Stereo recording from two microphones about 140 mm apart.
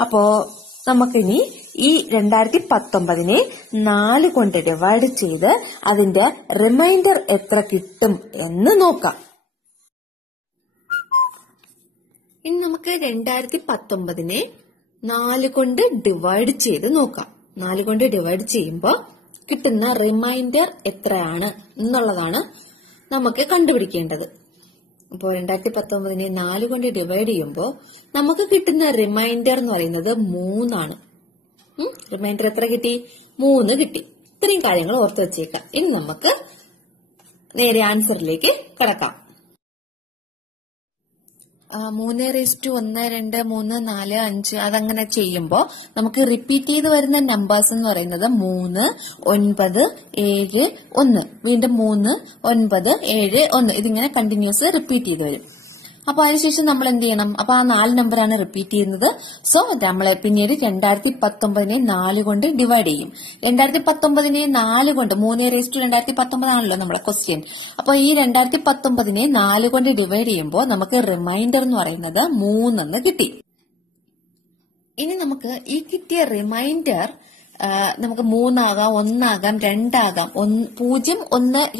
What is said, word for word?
അപ്പോ നമുക്കിനി ഈ രണ്ടായിരത്തി പത്തൊമ്പതിനെ നാല് കൊണ്ട് ഡിവൈഡ് ചെയ്ത് അതിന്റെ റിമൈൻഡർ എത്ര കിട്ടും എന്ന് നോക്കാം. ഇനി നമുക്ക് രണ്ടായിരത്തി പത്തൊമ്പതിനെ നാല് കൊണ്ട് ഡിവൈഡ് ചെയ്ത് നോക്കാം. നാല് കൊണ്ട് ഡിവൈഡ് ചെയ്യുമ്പോൾ കിട്ടുന്ന റിമൈൻഡർ എത്രയാണ് എന്നുള്ളതാണ് നമുക്ക് കണ്ടുപിടിക്കേണ്ടത്. അപ്പോൾ രണ്ടായിരത്തി പത്തൊമ്പതിനെ നാല് കൊണ്ട് ഡിവൈഡ് ചെയ്യുമ്പോൾ നമുക്ക് കിട്ടുന്ന റിമൈൻഡർ എന്ന് പറയുന്നത് മൂന്നാണ്. റിമൈൻഡർ എത്ര കിട്ടി? മൂന്ന് കിട്ടി. ഇത്രയും കാര്യങ്ങൾ ഓർത്ത് വെച്ചേക്കാം. ഇനി നമുക്ക് നേരെ ആൻസറിലേക്ക് കടക്കാം. മൂന്ന് റേസ് ടു ഒന്ന് രണ്ട് മൂന്ന് നാല് അഞ്ച് അതങ്ങനെ ചെയ്യുമ്പോൾ നമുക്ക് റിപ്പീറ്റ് ചെയ്ത് വരുന്ന നമ്പേഴ്സ് എന്ന് പറയുന്നത് മൂന്ന് ഒൻപത് ഏഴ് ഒന്ന്, വീണ്ടും മൂന്ന് ഒൻപത് ഏഴ് ഒന്ന്, ഇതിങ്ങനെ കണ്ടിന്യൂസ് റിപ്പീറ്റ് ചെയ്ത് വരും. അപ്പൊ അതിനുശേഷം നമ്മൾ എന്ത് ചെയ്യണം? അപ്പൊ ആ നാല് നമ്പറാണ് റിപ്പീറ്റ് ചെയ്യുന്നത്. സോ നമ്മളെ പിന്നീട് രണ്ടായിരത്തി പത്തൊമ്പതിനെ നാല് കൊണ്ട് ഡിവൈഡ് ചെയ്യും. രണ്ടായിരത്തി പത്തൊമ്പതിനെ നാല് കൊണ്ട് മൂന്ന് റേസ് ടു രണ്ടായിരത്തി പത്തൊമ്പതാണല്ലോ നമ്മളെ ക്വസ്റ്റ്യൻ. അപ്പൊ ഈ രണ്ടായിരത്തി പത്തൊമ്പതിനെ നാല് കൊണ്ട് ഡിവൈഡ് ചെയ്യുമ്പോൾ നമുക്ക് റിമൈൻഡർ എന്ന് പറയുന്നത് മൂന്നെന്ന് കിട്ടി. ഇനി നമുക്ക് ഈ കിട്ടിയ റിമൈൻഡർ നമുക്ക് മൂന്നാകാം, ഒന്നാകാം, രണ്ടാകാം, പൂജ്യം ഒന്ന്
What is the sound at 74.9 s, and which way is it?
A woman's voice, 55° left (ahead or behind).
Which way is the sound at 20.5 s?
40° left (ahead or behind).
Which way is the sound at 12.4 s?
55° left (ahead or behind).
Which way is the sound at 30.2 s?
30° left (ahead or behind).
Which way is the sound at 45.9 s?
35° left (ahead or behind).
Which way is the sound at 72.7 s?
40° left (ahead or behind).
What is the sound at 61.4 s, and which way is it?
A woman's voice, 35° left (ahead or behind).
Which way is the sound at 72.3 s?
25° left (ahead or behind).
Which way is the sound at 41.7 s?
45° left (ahead or behind).